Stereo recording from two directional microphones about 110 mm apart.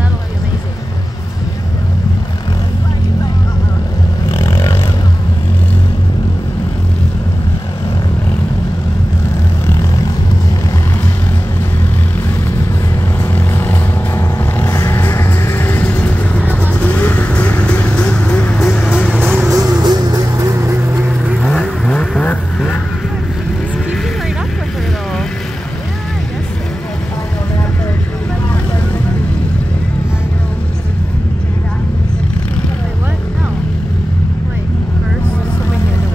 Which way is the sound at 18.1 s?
15° left (ahead or behind).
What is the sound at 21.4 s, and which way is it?
Vehicle, 5° left (ahead or behind).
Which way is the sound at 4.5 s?
30° left (ahead or behind).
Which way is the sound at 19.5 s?
30° right (ahead or behind).